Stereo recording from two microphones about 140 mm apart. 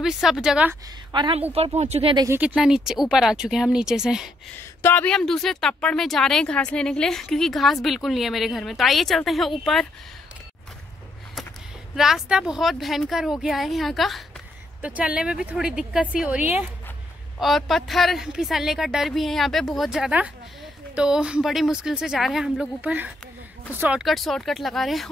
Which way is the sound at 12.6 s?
Centre (ahead or behind).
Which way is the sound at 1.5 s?
50° right (ahead or behind).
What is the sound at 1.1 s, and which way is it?
A woman's voice, 35° right (ahead or behind).